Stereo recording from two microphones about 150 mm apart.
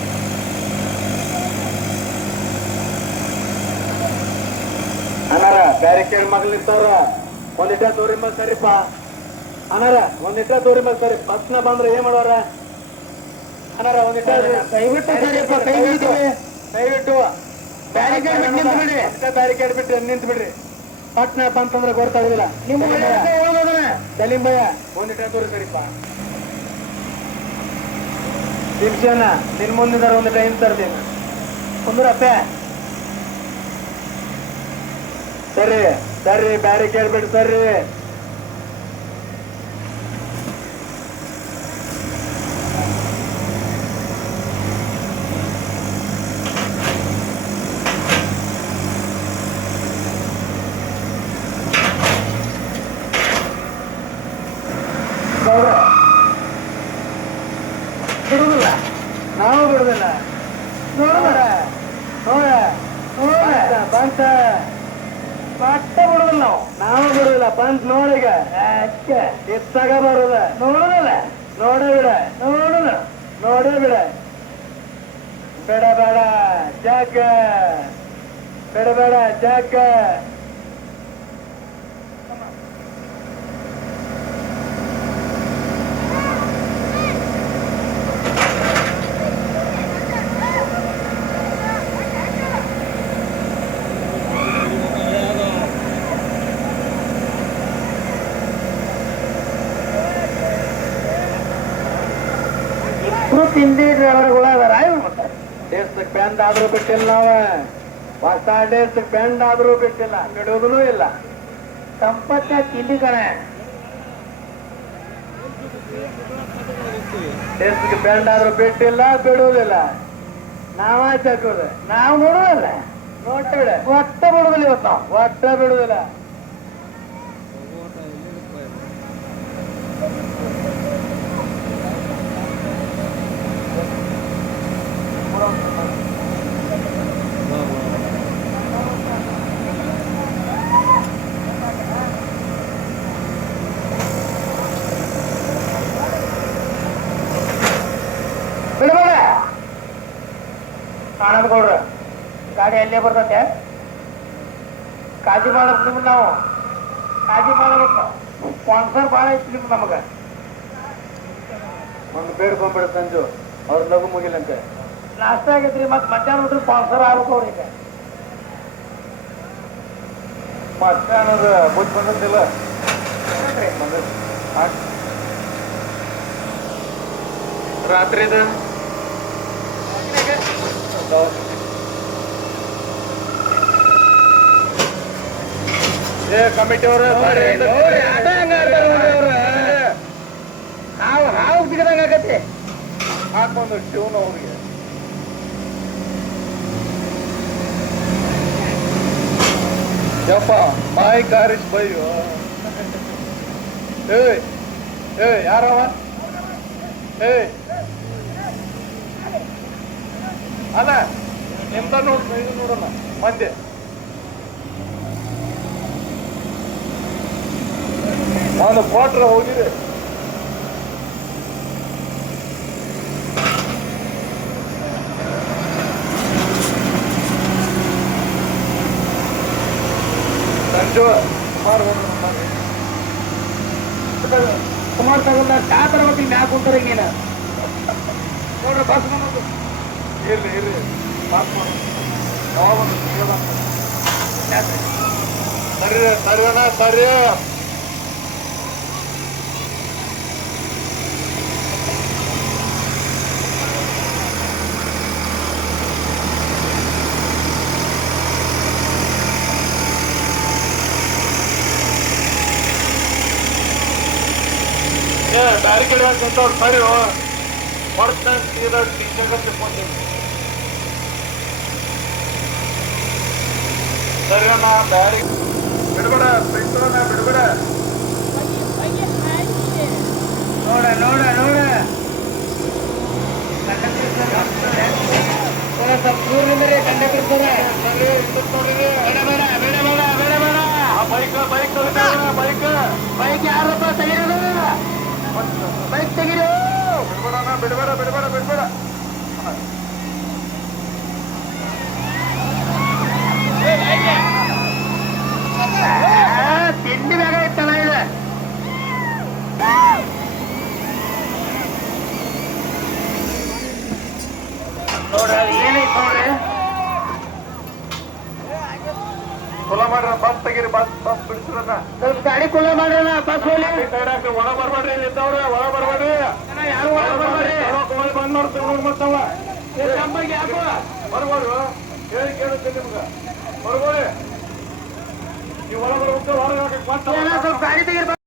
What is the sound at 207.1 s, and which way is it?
Speech, 90° right.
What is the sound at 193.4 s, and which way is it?
Speech, 90° right.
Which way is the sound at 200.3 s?
90° right.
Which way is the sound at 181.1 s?
90° right.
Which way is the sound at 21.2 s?
60° right (ahead or behind).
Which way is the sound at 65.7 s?
55° right (ahead or behind).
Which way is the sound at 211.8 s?
80° right.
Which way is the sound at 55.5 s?
60° right (ahead or behind).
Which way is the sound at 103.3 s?
60° right (ahead or behind).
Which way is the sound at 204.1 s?
90° right.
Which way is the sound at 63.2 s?
60° right (ahead or behind).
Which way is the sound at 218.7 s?
90° right.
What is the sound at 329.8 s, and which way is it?
A man's voice, 35° right (ahead or behind).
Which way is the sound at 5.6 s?
60° right (ahead or behind).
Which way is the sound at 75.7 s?
60° right (ahead or behind).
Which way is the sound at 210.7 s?
90° right.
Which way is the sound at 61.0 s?
60° right (ahead or behind).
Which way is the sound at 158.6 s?
70° right (ahead or behind).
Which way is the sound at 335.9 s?
40° right (ahead or behind).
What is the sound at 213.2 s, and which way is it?
Speech, 80° right.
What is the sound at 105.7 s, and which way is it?
A man's voice, 65° right (ahead or behind).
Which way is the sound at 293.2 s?
30° right (ahead or behind).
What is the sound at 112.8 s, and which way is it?
A man's voice, 60° right (ahead or behind).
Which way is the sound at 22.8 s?
65° right (ahead or behind).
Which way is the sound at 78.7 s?
60° right (ahead or behind).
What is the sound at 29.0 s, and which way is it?
Speech, 55° right (ahead or behind).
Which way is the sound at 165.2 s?
50° right (ahead or behind).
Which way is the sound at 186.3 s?
90° right.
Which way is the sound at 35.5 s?
65° right (ahead or behind).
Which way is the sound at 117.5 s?
70° right (ahead or behind).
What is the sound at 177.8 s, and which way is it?
Speech, 90° right.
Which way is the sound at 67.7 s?
55° right (ahead or behind).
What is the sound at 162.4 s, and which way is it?
Speech, 65° right (ahead or behind).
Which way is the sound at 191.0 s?
90° right.